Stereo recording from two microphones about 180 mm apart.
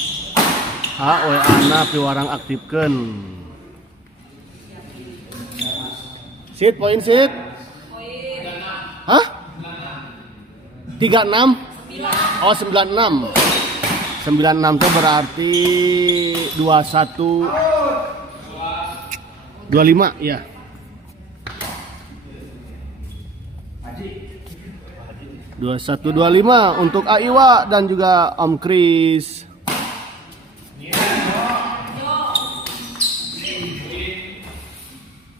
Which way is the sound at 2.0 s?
Centre (ahead or behind).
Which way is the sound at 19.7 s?
55° right (ahead or behind).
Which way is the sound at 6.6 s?
35° right (ahead or behind).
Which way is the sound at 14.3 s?
20° right (ahead or behind).